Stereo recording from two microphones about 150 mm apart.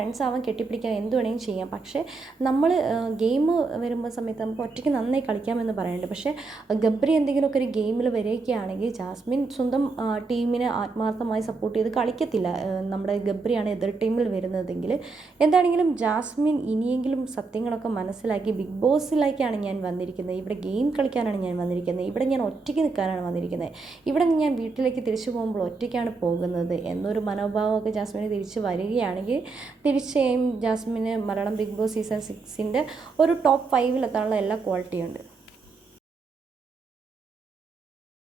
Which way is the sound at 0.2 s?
Centre (ahead or behind).